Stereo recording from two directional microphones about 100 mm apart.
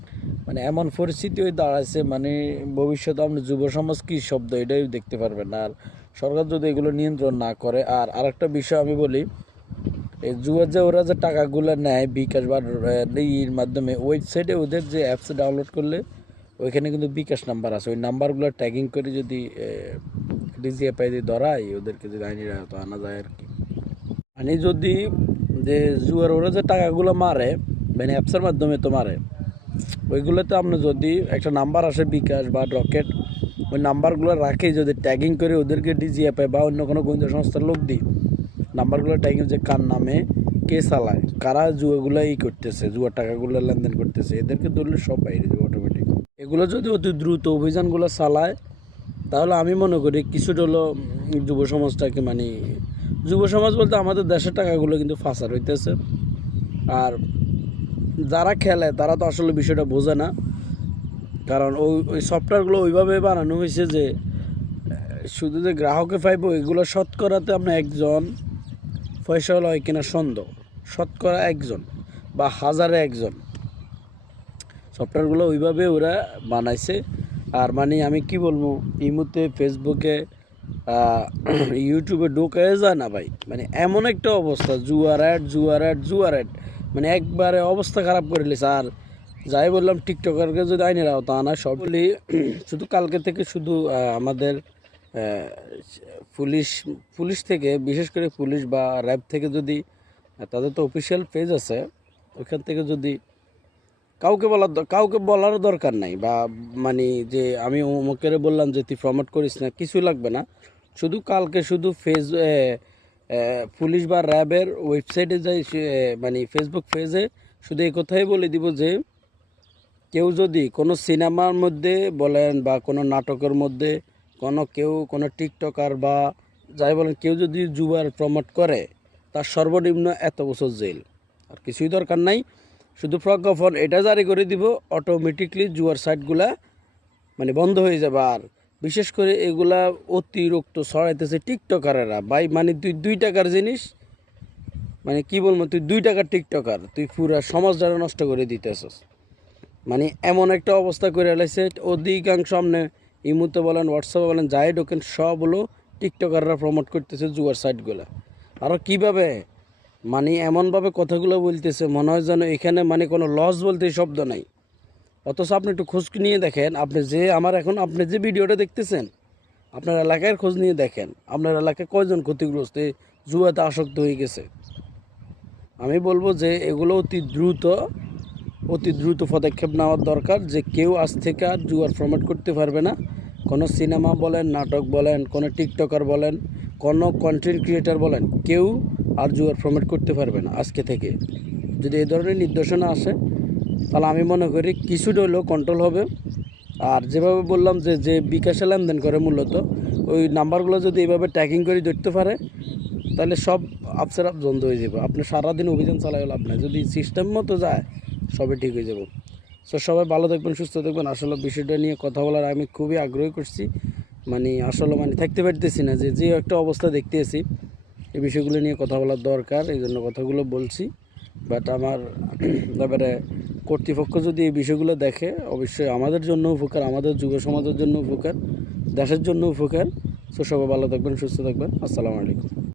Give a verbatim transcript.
মানে এমন পরিস্থিতি হয়ে দাঁড়াচ্ছে, মানে ভবিষ্যতে আপনি যুব সমাজ কী শব্দ এটাই দেখতে পারবেন না। আর সরকার যদি এগুলো নিয়ন্ত্রণ না করে। আর আরেকটা বিষয় আমি বলি, এই যুবক যে ওরা যে টাকাগুলো নেয় বিকাশ বা ইর মাধ্যমে, ওয়েবসাইটে ওদের যে অ্যাপস ডাউনলোড করলে ওইখানে কিন্তু বিকাশ নাম্বার আছে, ওই নাম্বারগুলো ট্যাগিং করে যদি ডিজিএফআই দিয়ে ধরায় ওদেরকে যদি আইনি রায়ত আনা যায় আর কি। মানে যদি যে জুয়ার ওরা যে টাকাগুলো মারে মানে অ্যাপসের মাধ্যমে তো মারে, ওইগুলোতে আপনি যদি একটা নাম্বার আসে বিকাশ বা রকেট, ওই নাম্বারগুলো রাখে যদি ট্যাগিং করে ওদেরকে ডিজিএফআই বা অন্য কোনো গোয়েন্দা সংস্থার লোক দিই, নাম্বারগুলো ট্যাগিং যে কার নামে কে চালায়, কারা জুয়াগুলো ই করতেছে, জুয়ার টাকাগুলো লেনদেন করতেছে, এদেরকে ধরলে সব বাইরে যাবে অটোমেটিক। এগুলো যদি অতি দ্রুত অভিযানগুলো চালায় তাহলে আমি মনে করি কিছুটা হলো যুব সমাজটাকে, মানে যুব সমাজ বলতে আমাদের দেশের টাকাগুলো কিন্তু ফাঁসার হইতেছে। আর যারা খেলে তারা তো আসলে বিষয়টা বোঝে না, কারণ ওই ওই সফটওয়্যারগুলো ওইভাবে বানানো হয়েছে যে শুধু যে গ্রাহকে পাইব, এগুলো শতকরাতে আপনার একজন পয়সা হলো হয় কিনা সন্দেহ, শতকরা একজন বা হাজারে একজন সফটওয়্যারগুলো ওইভাবে ওরা বানাইছে। আর মানে আমি কি বলবো, ইমুতে ফেসবুকে ইউটিউবে ঢোকা যায় না ভাই, মানে এমন একটা অবস্থা, জুয়ার অ্যাড জুয়ার অ্যাড জুয়ার অ্যাড, মানে একবারে অবস্থা খারাপ করে নিয়েছে। আর যাই বললাম টিকটকারকে যদি আইনের আওতা আনা সব বলি, শুধু কালকে থেকে শুধু আমাদের পুলিশ পুলিশ থেকে বিশেষ করে পুলিশ বা র্যাব থেকে যদি, তাদের তো অফিসিয়াল পেজ আছে, ওইখান থেকে যদি কাউকে বলার কাউকে বলারও দরকার নাই, বা মানে যে আমি অমুকের বললাম যে তুই প্রমোট করিস না, কিছুই লাগবে না। শুধু কালকে শুধু ফেস পুলিশ বা র্যাবের ওয়েবসাইটে যাই, মানে ফেসবুক পেজে শুধু এই কথাই বলে দিব যে কেউ যদি কোনো সিনেমার মধ্যে বলেন বা কোনো নাটকের মধ্যে কোনো কেউ কোনো টিকটকার বা যাই বলেন কেউ যদি জুয়ার প্রমোট করে, তার সর্বনিম্ন এত বছর জেল, আর কিছুই দরকার নাই। শুধু প্রজ্ঞাপন এটা জারি করে দিব, অটোমেটিকলি জুয়ার সাইটগুলা মানে বন্ধ হয়ে যাবে। আর বিশেষ করে এগুলা অতিরিক্ত ছড়াইতেছে টিকটকারেরা ভাই, মানে তুই দুই টাকার জিনিস, মানে কি বলবো, তুই দুই টাকার টিকটকার, তুই পুরা সমাজটারে নষ্ট করে দিতেছস। মানে এমন একটা অবস্থা করে এলাইছে, অধিকাংশ সামনে ইমুতে বলেন হোয়াটসঅ্যাপে বলেন যাই ঢোকেন সব হলো টিকটকাররা প্রমোট করতেছে জুয়ার সাইটগুলা। আরও কীভাবে মানে এমনভাবে কথাগুলো বলতেছে মনে হয় যেন এখানে মানে কোনো লস বলতে শব্দ নাই, অথচ আপনি একটু খোঁজ নিয়ে দেখেন, আপনি যে আমার এখন আপনি যে ভিডিওটা দেখতেছেন আপনার এলাকার খোঁজ নিয়ে দেখেন, আপনার এলাকায় কয়জন ক্ষতিগ্রস্ত জুয়াতে আসক্ত হয়ে গেছে। আমি বলবো যে এগুলো অতি দ্রুত অতি দ্রুত পদক্ষেপ নেওয়ার দরকার, যে কেউ আজ থেকে আর জুয়ার প্রমোট করতে পারবে না। কোনো সিনেমা বলেন, নাটক বলেন, কোনো টিকটকার বলেন, কোনো কন্টেন্ট ক্রিয়েটার বলেন, কেউ আর জুয়ার প্রমোট করতে পারবে না আজকে থেকে। যদি এই ধরনের নির্দেশনা আসে তাহলে আমি মনে করি কিছুটা হলেও কন্ট্রোল হবে। আর যেভাবে বললাম যে যে বিকাশে লেনদেন করে মূলত ওই নাম্বারগুলো যদি এইভাবে ট্র্যাকিং করে ধরতে পারে তাহলে সব আপসের আপ বন্ধ হয়ে যাবে। আপনি সারাদিন অভিযান চালাই লাভ নাই, যদি সিস্টেম মতো যায় সবই ঠিক হয়ে যাবে। সো সবাই ভালো থাকবেন, সুস্থ থাকবেন। আসলে বিষয়টা নিয়ে কথা বলার আমি খুবই আগ্রহী করছি, মানে আসলে মানে থাকতে পারতেছি না, যে যে একটা অবস্থা দেখতেছি এই বিষয়গুলো নিয়ে কথা বলার দরকার, এই জন্য কথাগুলো বলছি। বাট আমার তারপরে কর্তৃপক্ষ যদি এই বিষয়গুলো দেখে অবশ্যই আমাদের জন্য উপকার, আমাদের যুব সমাজের জন্য উপকার, দেশের জন্য উপকার। সো সবাই ভালো থাকবেন, সুস্থ থাকবেন। আসসালামু আলাইকুম।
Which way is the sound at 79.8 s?
30° right (ahead or behind).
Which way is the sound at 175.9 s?
35° right (ahead or behind).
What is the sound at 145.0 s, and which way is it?
Speech, 30° right (ahead or behind).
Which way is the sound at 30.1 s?
25° right (ahead or behind).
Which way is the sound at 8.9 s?
35° right (ahead or behind).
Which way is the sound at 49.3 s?
40° right (ahead or behind).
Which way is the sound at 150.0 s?
35° right (ahead or behind).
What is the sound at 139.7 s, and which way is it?
Speech, 35° right (ahead or behind).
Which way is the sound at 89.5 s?
40° right (ahead or behind).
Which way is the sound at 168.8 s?
45° right (ahead or behind).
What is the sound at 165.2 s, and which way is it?
Speech, 35° right (ahead or behind).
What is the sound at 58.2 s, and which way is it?
Speech, 40° right (ahead or behind).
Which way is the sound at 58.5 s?
30° right (ahead or behind).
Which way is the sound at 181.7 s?
50° right (ahead or behind).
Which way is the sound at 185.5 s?
25° right (ahead or behind).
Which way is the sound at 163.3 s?
30° right (ahead or behind).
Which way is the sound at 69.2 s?
30° right (ahead or behind).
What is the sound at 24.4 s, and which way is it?
Speech, 25° right (ahead or behind).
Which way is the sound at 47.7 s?
25° right (ahead or behind).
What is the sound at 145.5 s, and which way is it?
Speech, 40° right (ahead or behind).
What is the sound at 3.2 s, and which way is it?
Speech, 25° right (ahead or behind).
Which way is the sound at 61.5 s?
35° right (ahead or behind).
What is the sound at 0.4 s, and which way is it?
Speech, 25° right (ahead or behind).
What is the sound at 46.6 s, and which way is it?
Speech, 35° right (ahead or behind).